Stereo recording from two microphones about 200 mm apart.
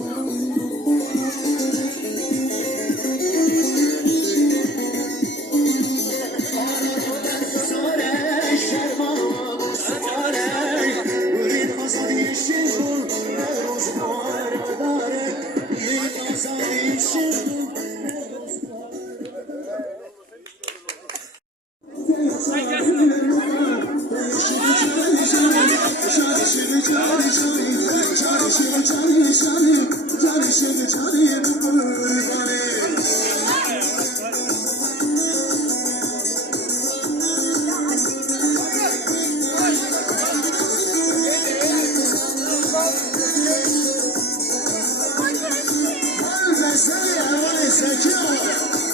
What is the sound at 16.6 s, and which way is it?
Music, 35° right (ahead or behind).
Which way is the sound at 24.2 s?
65° left (ahead or behind).